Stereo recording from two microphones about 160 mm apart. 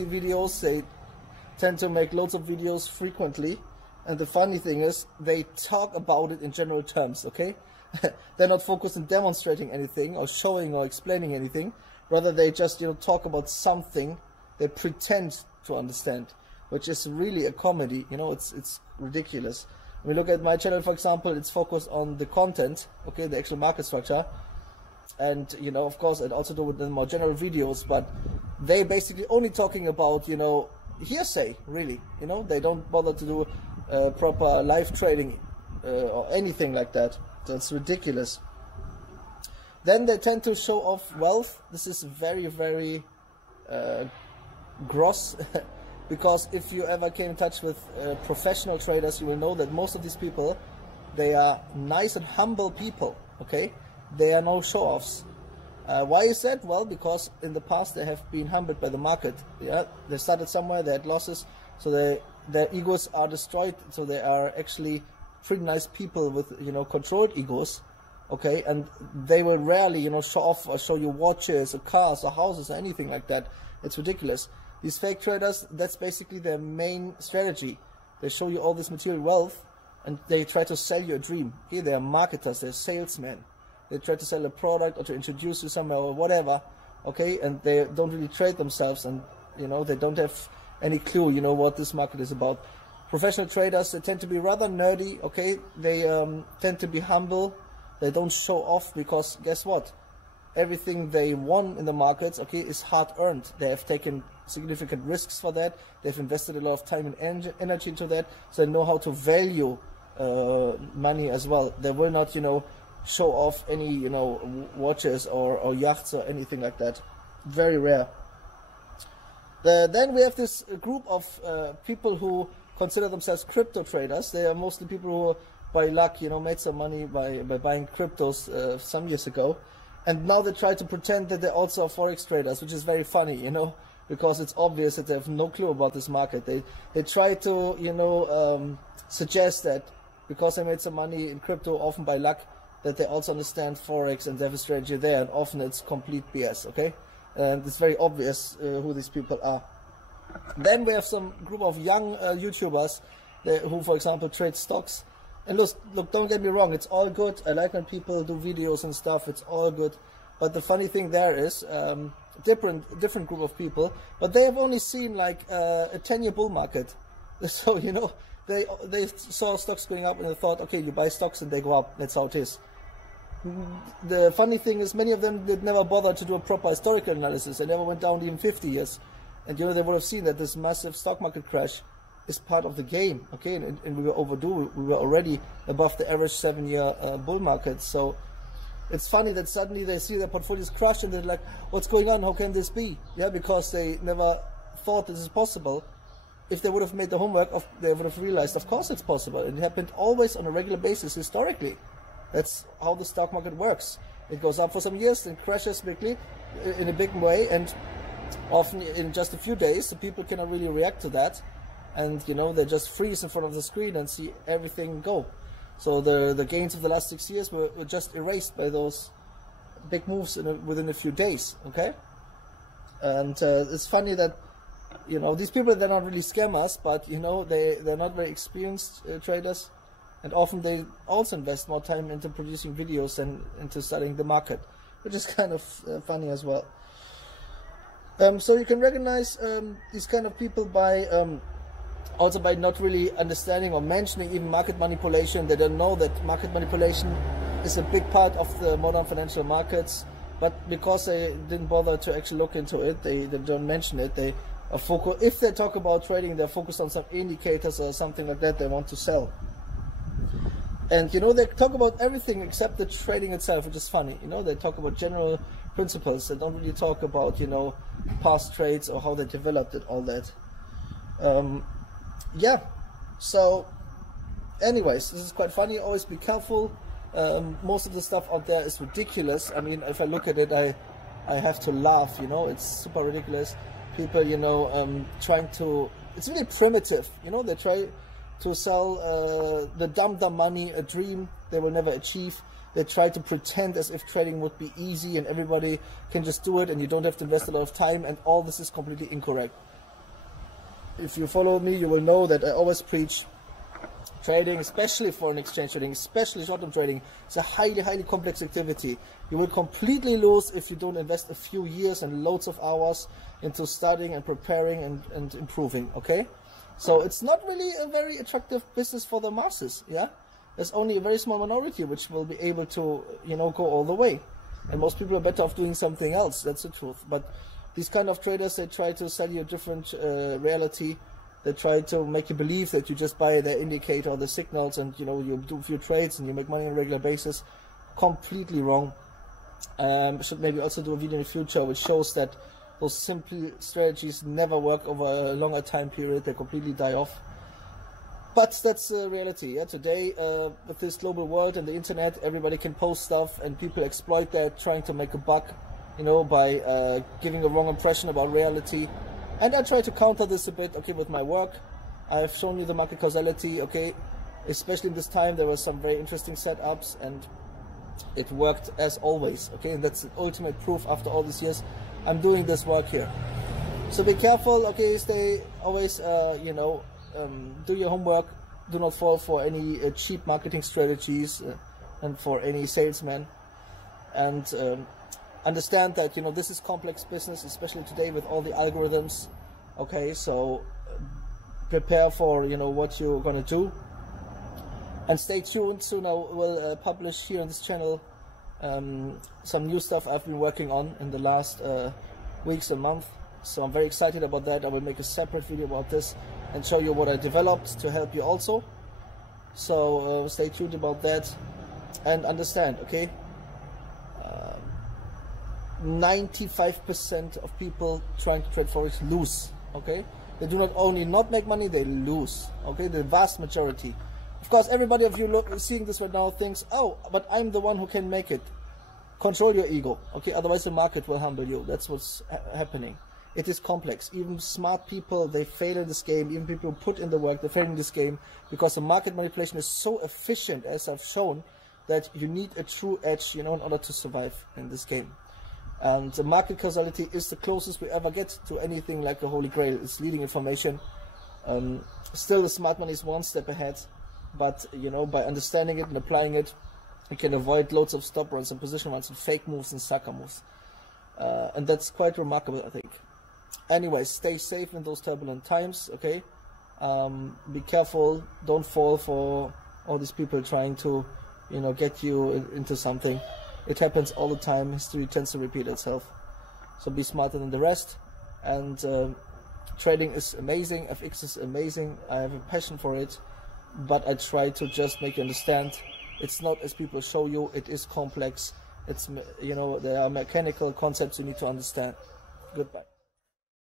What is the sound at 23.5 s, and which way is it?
Speech, 30° right (ahead or behind).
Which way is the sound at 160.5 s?
25° right (ahead or behind).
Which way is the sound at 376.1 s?
25° right (ahead or behind).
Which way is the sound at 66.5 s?
30° right (ahead or behind).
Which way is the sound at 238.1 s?
25° right (ahead or behind).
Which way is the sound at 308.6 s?
20° right (ahead or behind).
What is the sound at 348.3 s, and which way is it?
Speech, 30° right (ahead or behind).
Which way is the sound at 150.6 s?
30° right (ahead or behind).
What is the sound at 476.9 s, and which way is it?
Speech, 30° right (ahead or behind).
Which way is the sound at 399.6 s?
25° right (ahead or behind).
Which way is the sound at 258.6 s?
30° right (ahead or behind).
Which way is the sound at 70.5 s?
30° right (ahead or behind).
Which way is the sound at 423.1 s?
30° right (ahead or behind).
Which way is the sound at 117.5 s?
25° right (ahead or behind).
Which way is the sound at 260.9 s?
25° right (ahead or behind).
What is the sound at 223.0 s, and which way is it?
Speech, 25° right (ahead or behind).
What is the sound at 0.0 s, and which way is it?
Speech, 30° right (ahead or behind).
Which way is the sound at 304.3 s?
25° right (ahead or behind).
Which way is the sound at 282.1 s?
30° right (ahead or behind).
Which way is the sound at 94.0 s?
30° right (ahead or behind).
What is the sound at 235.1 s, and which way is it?
Speech, 25° right (ahead or behind).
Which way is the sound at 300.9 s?
25° right (ahead or behind).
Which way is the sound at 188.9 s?
30° right (ahead or behind).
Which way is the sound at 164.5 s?
30° right (ahead or behind).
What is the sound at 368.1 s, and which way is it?
Speech, 25° right (ahead or behind).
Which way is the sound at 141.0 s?
30° right (ahead or behind).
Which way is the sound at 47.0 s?
25° right (ahead or behind).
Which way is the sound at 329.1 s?
25° right (ahead or behind).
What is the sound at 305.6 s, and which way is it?
Speech, 30° right (ahead or behind).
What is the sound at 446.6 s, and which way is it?
Speech, 30° right (ahead or behind).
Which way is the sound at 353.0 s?
25° right (ahead or behind).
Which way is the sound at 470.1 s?
25° right (ahead or behind).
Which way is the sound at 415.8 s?
30° right (ahead or behind).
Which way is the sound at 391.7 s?
30° right (ahead or behind).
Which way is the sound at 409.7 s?
25° right (ahead or behind).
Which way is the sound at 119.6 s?
25° right (ahead or behind).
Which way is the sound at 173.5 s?
30° right (ahead or behind).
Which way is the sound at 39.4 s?
25° right (ahead or behind).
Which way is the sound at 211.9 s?
30° right (ahead or behind).